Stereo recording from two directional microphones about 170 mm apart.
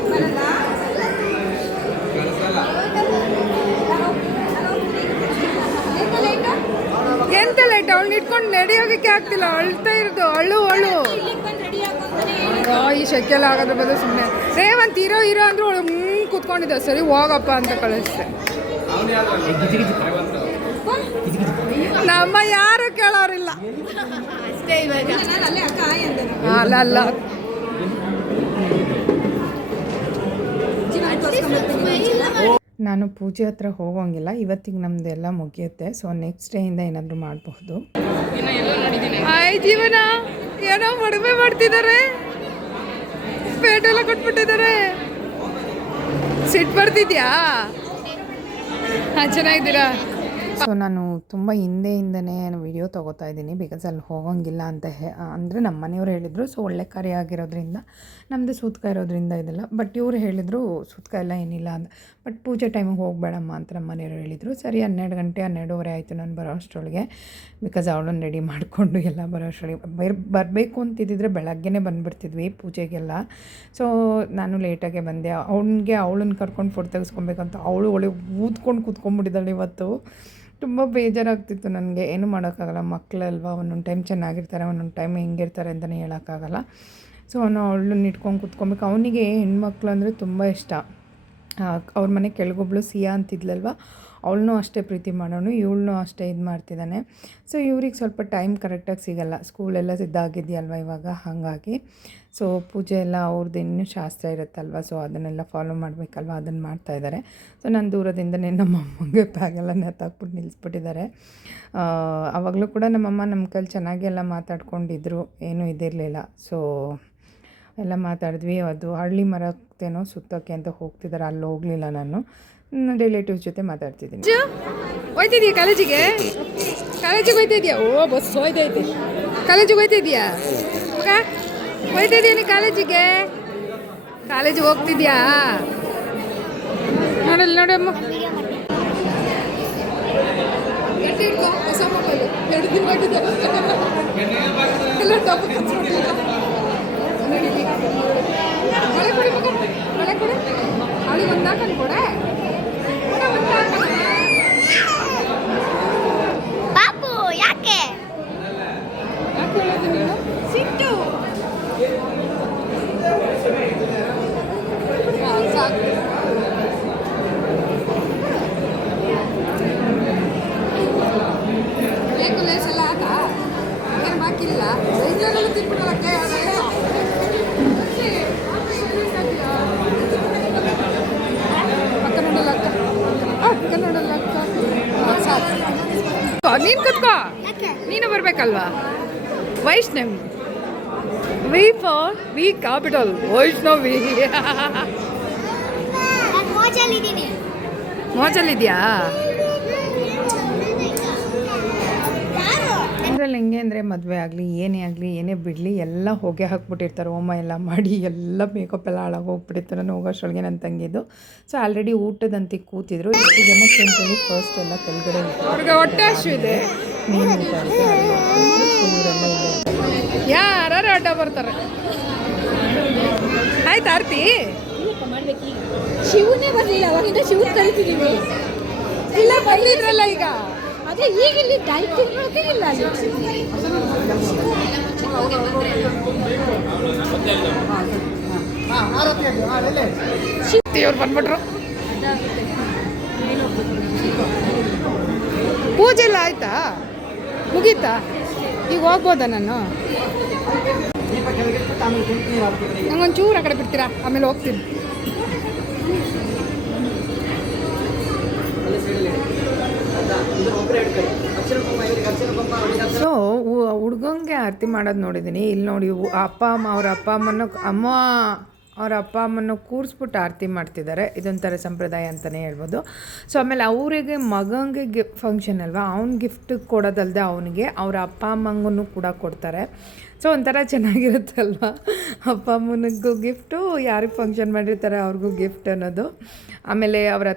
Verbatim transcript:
ಎಂತ ಲೈಟ್ ಅವಳು ಇಟ್ಕೊಂಡು ನಡೆಯೋದಕ್ಕೆ ಆಗ್ತಿಲ್ಲ, ಅಳ್ತಾ ಇರೋದು, ಅಳು ಅಳು. ಈ ಶೆಕೆಲ್ಲ ಆಗೋದ್ರ ಬದಲು ಸುಮ್ಮನೆ ರೇವಂತ್ ಇರೋ ಇರೋ ಅಂದ್ರೆ ಅವಳು ಹ್ಞೂ ಕೂತ್ಕೊಂಡಿದ್ದ, ಸರಿ ಹೋಗಪ್ಪ ಅಂತ ಕಳಿಸ್ತೆ. ನಮ್ಮ ಯಾರು ಕೇಳೋರಿಲ್ಲ ಅಲ್ಲ ಅಲ್ಲ ನಾನು ಪೂಜೆ ಹತ್ರ ಹೋಗೋಂಗಿಲ್ಲ, ಇವತ್ತಿಗೆ ನಮ್ದೆಲ್ಲ ಮುಗಿಯುತ್ತೆ. ಸೊ ನೆಕ್ಸ್ಟ್ ಡೇಯಿಂದ ಏನಾದರೂ ಮಾಡಬಹುದು. ಆಯ್ ಜೀವನ ಏನೋ ಮದುವೆ ಮಾಡ್ತಿದ್ದಾರೆ, ಪೇಟೆಲ್ಲ ಕೊಟ್ಬಿಟ್ಟಿದ್ದಾರೆ. ಸಿಟ್ಟು ಬರ್ತಿದ್ಯಾ? ಹಾಂ ಚೆನ್ನಾಗಿದ್ದೀರಾ? ಸೊ ನಾನು ತುಂಬ ಹಿಂದೆಯಿಂದನೇ ವಿಡಿಯೋ ತೊಗೋತಾ ಇದ್ದೀನಿ, ಬಿಕಾಸ್ ಅಲ್ಲಿ ಹೋಗೋಂಗಿಲ್ಲ ಅಂತ ಹೇ ಅಂದರೆ ನಮ್ಮ ಮನೆಯವರು ಹೇಳಿದರು. ಸೊ ಒಳ್ಳೆ ಕಾರ್ಯ ಆಗಿರೋದ್ರಿಂದ, ನಮ್ಮದು ಸೂತ್ಕ ಇರೋದ್ರಿಂದ ಇದೆಲ್ಲ. ಬಟ್ ಇವರು ಹೇಳಿದರು ಸೂತ್ಕ ಎಲ್ಲ ಏನಿಲ್ಲ ಅಂತ. ಬಟ್ ಪೂಜೆ ಟೈಮಿಗೆ ಹೋಗಬೇಡಮ್ಮ ಅಂತ ನಮ್ಮ ಮನೆಯವರು ಹೇಳಿದರು. ಸರಿ ಹನ್ನೆರಡು ಗಂಟೆ ಹನ್ನೆರಡೂವರೆ ಆಯಿತು ನಾನು ಬರೋ ಅಷ್ಟರೊಳಗೆ, ಬಿಕಾಸ್ ಅವಳನ್ನು ರೆಡಿ ಮಾಡಿಕೊಂಡು ಎಲ್ಲ ಬರೋ ಅಷ್ಟರೊಳಗೆ ಬರ್ ಬರಬೇಕು ಅಂತಿದ್ದಿದ್ರೆ ಬೆಳಗ್ಗೆನೇ ಬಂದುಬಿಡ್ತಿದ್ವಿ ಪೂಜೆಗೆಲ್ಲ. ಸೊ ನಾನು ಲೇಟಾಗೆ ಬಂದೆ. ಅವನಿಗೆ ಅವಳನ್ನ ಕರ್ಕೊಂಡು ಫೋಟೋ ತೆಗೆಸ್ಕೊಬೇಕಂತ ಅವಳು ಒಳ್ಳೆ ಊದ್ಕೊಂಡು ಕೂತ್ಕೊಂಡ್ಬಿಟ್ಟಿದ್ದಾಳೆ ಇವತ್ತು. ತುಂಬ ಬೇಜಾರಾಗ್ತಿತ್ತು ನನಗೆ. ಏನೂ ಮಾಡೋಕ್ಕಾಗಲ್ಲ, ಮಕ್ಕಳಲ್ವಾ, ಒಂದೊಂದು ಟೈಮ್ ಚೆನ್ನಾಗಿರ್ತಾರೆ, ಒಂದೊಂದು ಟೈಮ್ ಹೆಂಗಿರ್ತಾರೆ ಅಂತಲೇ ಹೇಳೋಕ್ಕಾಗಲ್ಲ. ಸೊ ಅವನು ಅವಳನ್ನ ಇಟ್ಕೊಂಡು ಕೂತ್ಕೊಬೇಕು. ಅವನಿಗೆ ಹೆಣ್ಮಕ್ಳು ಅಂದರೆ ತುಂಬ ಇಷ್ಟ. ಅವ್ರ ಮನೆ ಕೆಳಗೊಬ್ಳು ಸಿಯಾ ಅಂತಿದ್ಲಲ್ವ, ಅವಳನ್ನೂ ಅಷ್ಟೇ ಪ್ರೀತಿ ಮಾಡೋನು, ಇವಳನ್ನೂ ಅಷ್ಟೇ ಇದು ಮಾಡ್ತಿದ್ದಾನೆ. ಸೊ ಇವ್ರಿಗೆ ಸ್ವಲ್ಪ ಟೈಮ್ ಕರೆಕ್ಟಾಗಿ ಸಿಗೋಲ್ಲ, ಸ್ಕೂಲೆಲ್ಲ ಸಿದ್ಧಾಗಿದೆಯಲ್ವ ಇವಾಗ, ಹಾಗಾಗಿ. ಸೊ ಪೂಜೆ ಎಲ್ಲ ಅವ್ರದ್ದು ಇನ್ನೂ ಶಾಸ್ತ್ರ ಇರುತ್ತಲ್ವ, ಸೊ ಅದನ್ನೆಲ್ಲ ಫಾಲೋ ಮಾಡಬೇಕಲ್ವ, ಅದನ್ನು ಮಾಡ್ತಾಯಿದ್ದಾರೆ. ಸೊ ನಾನು ದೂರದಿಂದನೇ ನಮ್ಮ ಅಮ್ಮಗೆ ಬ್ಯಾಗೆಲ್ಲ ನೆತ್ತಾಕ್ಬಿಟ್ಟು ನಿಲ್ಲಿಸ್ಬಿಟ್ಟಿದ್ದಾರೆ. ಆವಾಗಲೂ ಕೂಡ ನಮ್ಮಮ್ಮ ನಮ್ಮ ಕೈಲಿ ಚೆನ್ನಾಗಿ ಎಲ್ಲ ಮಾತಾಡ್ಕೊಂಡಿದ್ರು, ಏನೂ ಇದಿರಲಿಲ್ಲ. ಸೊ ಎಲ್ಲ ಮಾತಾಡಿದ್ವಿ. ಅದು ಹಳ್ಳಿ ಮರಕ್ಕೇನೋ ಸುತ್ತೋಕ್ಕೆ ಅಂತ ಹೋಗ್ತಿದ್ದಾರೆ, ಅಲ್ಲಿ ಹೋಗಲಿಲ್ಲ ನಾನು, ರಿಲೇಟಿವ್ಸ್ ಜೊತೆ ಮಾತಾಡ್ತಿದ್ದೀನಿ. ಹೋಯ್ತಿದ್ಯಾ ಕಾಲೇಜಿಗೆ? ಕಾಲೇಜಿಗೆ ಹೋಯ್ತಾ ಇದೆಯಾ? ಓ ಬಸ್ ಹೋಯ್ತೈತಿ. ಕಾಲೇಜಿಗೆ ಹೋಯ್ತಾ ಇದೆಯಾ? ಹೋಯ್ತಾ ಇದೆಯಾ ನೀ ಕಾಲೇಜಿಗೆ? ಕಾಲೇಜಿಗೆ ಹೋಗ್ತಿದ್ಯಾ? ನೋಡಲ್ಲ ನೋಡಮ್ಮ, ಹೊಸ ಮೊಬೈಲು ಎರಡು ದಿನ ಎಲ್ಲ ಟಾಪ್ ಮಳೆ ಕೊಡಿ ಮಗ, ಮಳೆ ಕೊಡಿ. ಅವಳಿಗೆ ಒಂದು ಹಾಕನ್ ಕೊಡ. ಪಾಪು ಯಾಕೆ ಯಾಕೆ ಹೇಳೋದು ನೀನು? ಸಿಟ್ಟು ಸಾಕು. ಬೇಕು ಲೇಸ್ ಎಲ್ಲ ಹಾಕ, ಏನು ಬಾಕಿಲ್ಲ. ರೈತರೆಲ್ಲ ತಿನ್ಬಿಡೋಕ್ಕೆ ನೀನು ಕುತ್ಕೋ, ನೀನು ಬರ್ಬೇಕಲ್ವಾ? Vaishnavi V for V capital Vaishnavi. ಮೋಜಲ್ಲಿದ್ಯಾ? ಅದರಲ್ಲಿ ಹೆಂಗೆ ಅಂದರೆ ಮದುವೆ ಆಗಲಿ ಏನೇ ಆಗಲಿ ಏನೇ ಬಿಡಲಿ ಎಲ್ಲ ಹೊಗೆ ಹಾಕ್ಬಿಟ್ಟಿರ್ತಾರೆ, ಹೋಮ ಎಲ್ಲ ಮಾಡಿ ಎಲ್ಲ ಮೇಕಪ್ ಎಲ್ಲ ಹಾಳಾಗಿ ಹೋಗ್ಬಿಟ್ಟಿತ್ತು. ನಾನು ಹೋಗೋಷ್ಟೊಳಗೆ ನನ್ನ ತಂಗಿದ್ದು. ಸೊ ಆಲ್ರೆಡಿ ಊಟದಂತೆ ಕೂತಿದ್ರು. ಇಷ್ಟು ಜನಕ್ಕೆ ಅಂತೇಳಿ ಫಸ್ಟ್ ಎಲ್ಲ ಕೆಳಗಡೆ ಹೊಟ್ಟೆ ಅಷ್ಟು ಇದೆ, ಮೀನು ಊಟ ಯಾರು ಆಟ ಬರ್ತಾರೆ. ಆಯ್ತು ಆರ್ತಿ ಶಿವನೇ ಬರಲಿಲ್ಲ, ಅವಾಗಿಂದ ಶಿವನ್ ಕರಿತಿದ್ದೀವಿ. ಇಲ್ಲ ಬಂದಿದ್ರಲ್ಲ ಈಗ, ಅದೇ ಈಗ ಇಲ್ಲಿ ಟೈಮ್ ತಿನ್ನೋದೇ ಇಲ್ಲ. ದೇವ್ರು ಬಂದ್ಬಿಟ್ರು. ಪೂಜೆ ಎಲ್ಲ ಆಯ್ತಾ? ಮುಗೀತಾ? ಈಗ ಹೋಗ್ಬೋದಾ ನಾನು? ನಂಗೊಂಚೂರು ಆ ಕಡೆ ಬಿಡ್ತೀರಾ, ಆಮೇಲೆ ಹೋಗ್ತೀನಿ. ಸೊ ಹುಡ್ಗಂಗೆ ಆರತಿ ಮಾಡೋದು ನೋಡಿದ್ದೀನಿ. ಇಲ್ಲಿ ನೋಡಿ ಅಪ್ಪ ಅಮ್ಮ ಅವ್ರ ಅಪ್ಪ ಅಮ್ಮನ ಅಮ್ಮ ಅವ್ರ ಅಪ್ಪ ಅಮ್ಮನ ಕೂರಿಸ್ಬಿಟ್ಟು ಆರತಿ ಮಾಡ್ತಿದ್ದಾರೆ. ಇದೊಂಥರ ಸಂಪ್ರದಾಯ ಅಂತಲೇ ಹೇಳ್ಬೋದು. ಸೊ ಆಮೇಲೆ ಅವರಿಗೆ ಮಗಂಗೆ ಗಿ ಫಂಕ್ಷನ್ ಅಲ್ವಾ, ಅವ್ನ ಗಿಫ್ಟ್ ಕೊಡೋದಲ್ಲದೆ ಅವನಿಗೆ ಅವ್ರ ಅಪ್ಪ ಅಮ್ಮಂಗೂ ಕೂಡ ಕೊಡ್ತಾರೆ. ಸೊ ಒಂಥರ ಚೆನ್ನಾಗಿರುತ್ತಲ್ವ, ಅಪ್ಪ ಅಮ್ಮನಿಗೂ ಗಿಫ್ಟು, ಯಾರಿಗೆ ಫಂಕ್ಷನ್ ಮಾಡಿರ್ತಾರೆ ಅವ್ರಿಗೂ ಗಿಫ್ಟ್ ಅನ್ನೋದು. ಆಮೇಲೆ ಅವರ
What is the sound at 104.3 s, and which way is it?
A woman's voice, 15° right (ahead or behind).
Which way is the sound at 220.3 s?
5° left (ahead or behind).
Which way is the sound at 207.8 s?
30° left (ahead or behind).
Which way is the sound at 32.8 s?
15° right (ahead or behind).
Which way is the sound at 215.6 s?
15° left (ahead or behind).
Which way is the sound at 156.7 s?
5° left (ahead or behind).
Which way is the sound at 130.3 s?
70° left (ahead or behind).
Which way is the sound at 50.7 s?
15° right (ahead or behind).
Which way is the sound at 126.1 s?
70° left (ahead or behind).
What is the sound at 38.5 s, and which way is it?
Speech, 70° left (ahead or behind).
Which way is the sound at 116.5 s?
10° left (ahead or behind).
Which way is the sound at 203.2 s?
10° right (ahead or behind).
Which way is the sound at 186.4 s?
20° left (ahead or behind).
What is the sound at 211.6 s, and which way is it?
A woman's voice, centre (ahead or behind).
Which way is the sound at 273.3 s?
5° right (ahead or behind).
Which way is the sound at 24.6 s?
90° left.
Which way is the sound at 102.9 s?
10° right (ahead or behind).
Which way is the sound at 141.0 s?
55° left (ahead or behind).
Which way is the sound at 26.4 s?
20° left (ahead or behind).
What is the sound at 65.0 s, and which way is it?
A woman's voice, centre (ahead or behind).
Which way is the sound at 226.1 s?
30° right (ahead or behind).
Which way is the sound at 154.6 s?
20° left (ahead or behind).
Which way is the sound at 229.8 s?
5° left (ahead or behind).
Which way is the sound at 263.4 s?
10° right (ahead or behind).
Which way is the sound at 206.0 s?
35° left (ahead or behind).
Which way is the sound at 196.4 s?
35° left (ahead or behind).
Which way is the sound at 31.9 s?
90° left.